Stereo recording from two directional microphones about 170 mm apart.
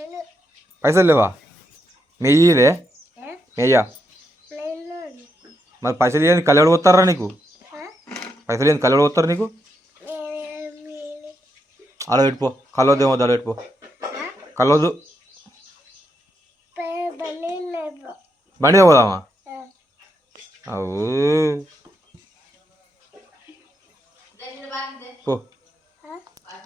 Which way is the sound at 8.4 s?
15° right (ahead or behind).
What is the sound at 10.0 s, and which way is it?
Child singing, 10° right (ahead or behind).